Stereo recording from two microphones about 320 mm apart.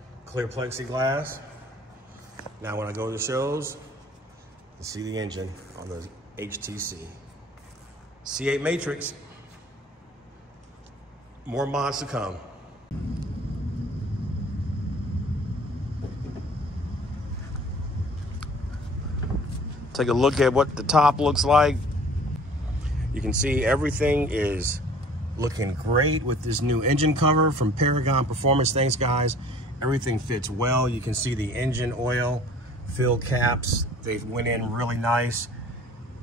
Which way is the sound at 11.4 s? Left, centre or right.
Centre.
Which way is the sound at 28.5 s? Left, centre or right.
Centre.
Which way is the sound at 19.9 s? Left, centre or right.
Centre.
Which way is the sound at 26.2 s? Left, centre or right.
Right.